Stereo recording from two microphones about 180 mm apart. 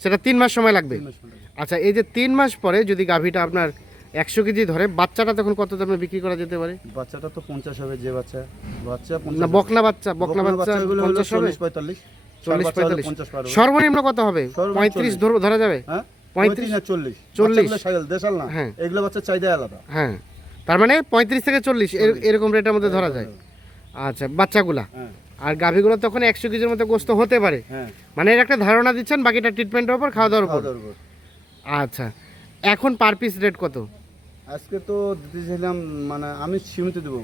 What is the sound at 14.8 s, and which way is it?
Speech, centre (ahead or behind).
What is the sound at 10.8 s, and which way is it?
Speech, 20° right (ahead or behind).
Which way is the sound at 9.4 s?
Centre (ahead or behind).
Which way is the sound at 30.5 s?
20° right (ahead or behind).